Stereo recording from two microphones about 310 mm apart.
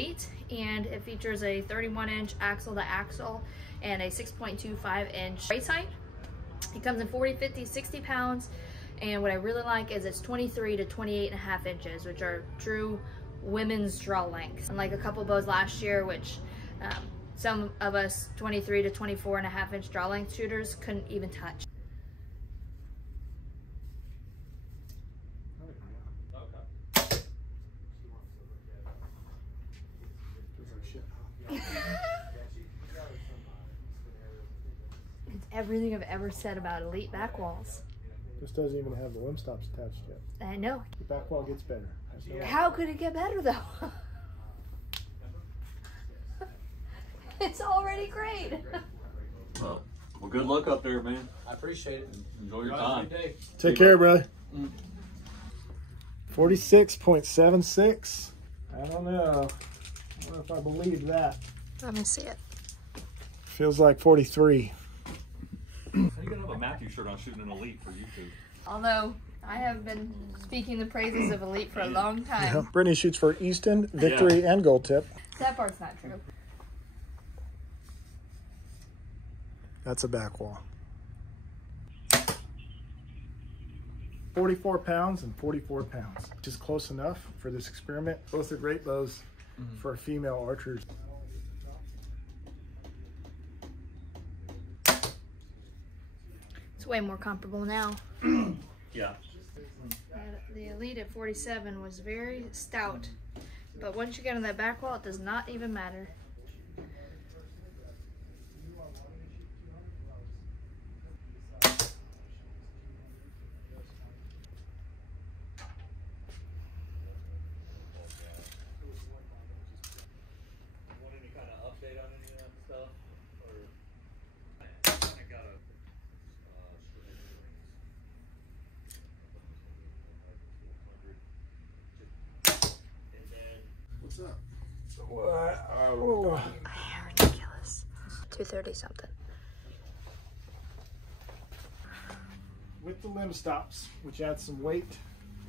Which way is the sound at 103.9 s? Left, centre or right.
Centre.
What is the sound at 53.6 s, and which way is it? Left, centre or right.
Speech, right.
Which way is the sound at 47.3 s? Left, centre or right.
Centre.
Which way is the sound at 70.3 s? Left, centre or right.
Centre.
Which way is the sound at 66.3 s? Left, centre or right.
Right.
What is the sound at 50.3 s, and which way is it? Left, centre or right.
Speech, centre.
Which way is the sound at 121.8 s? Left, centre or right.
Right.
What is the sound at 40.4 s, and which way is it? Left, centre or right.
A woman's voice, centre.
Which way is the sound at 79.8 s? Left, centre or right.
Centre.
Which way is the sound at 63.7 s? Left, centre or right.
Right.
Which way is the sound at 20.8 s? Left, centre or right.
Centre.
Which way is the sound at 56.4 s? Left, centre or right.
Right.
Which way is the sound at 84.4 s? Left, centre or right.
Centre.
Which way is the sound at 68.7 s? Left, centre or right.
Centre.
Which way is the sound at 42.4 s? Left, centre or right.
Centre.